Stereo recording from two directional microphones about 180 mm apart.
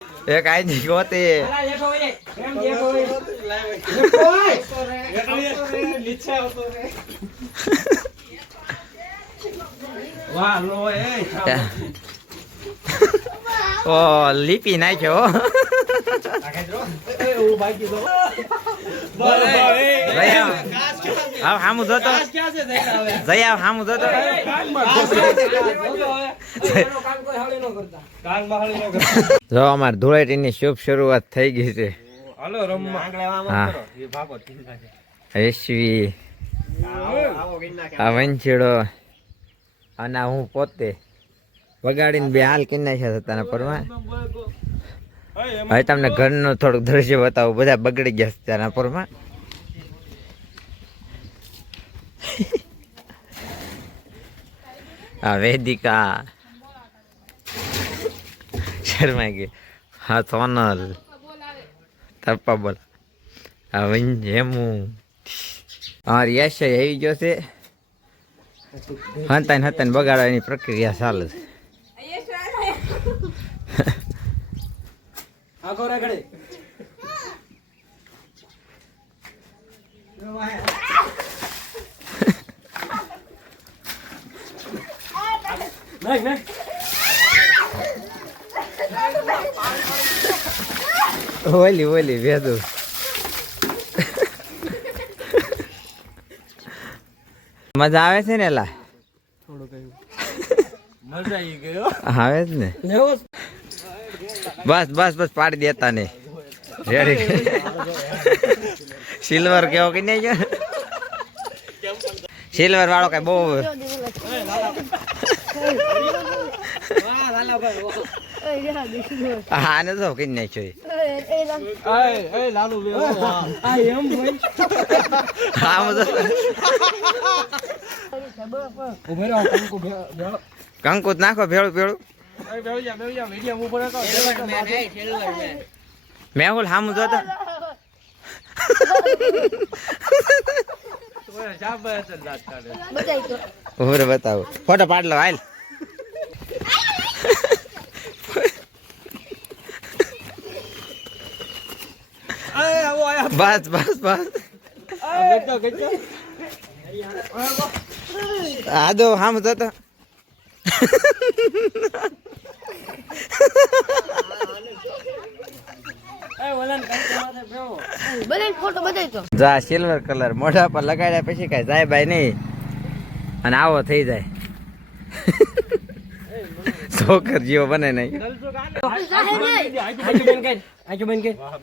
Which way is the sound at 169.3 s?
5° right (ahead or behind).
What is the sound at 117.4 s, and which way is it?
Speech, 65° right (ahead or behind).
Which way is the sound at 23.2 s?
5° right (ahead or behind).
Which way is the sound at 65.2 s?
5° right (ahead or behind).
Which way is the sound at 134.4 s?
75° right (ahead or behind).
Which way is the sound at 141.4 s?
20° right (ahead or behind).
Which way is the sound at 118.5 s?
10° right (ahead or behind).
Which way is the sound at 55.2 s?
5° right (ahead or behind).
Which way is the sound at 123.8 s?
65° right (ahead or behind).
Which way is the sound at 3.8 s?
10° right (ahead or behind).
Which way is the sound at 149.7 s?
Centre (ahead or behind).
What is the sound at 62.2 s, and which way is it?
Speech, 5° right (ahead or behind).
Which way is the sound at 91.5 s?
15° left (ahead or behind).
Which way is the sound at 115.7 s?
35° right (ahead or behind).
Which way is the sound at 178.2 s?
60° right (ahead or behind).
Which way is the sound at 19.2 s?
75° right (ahead or behind).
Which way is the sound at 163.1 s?
Centre (ahead or behind).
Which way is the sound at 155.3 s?
40° left (ahead or behind).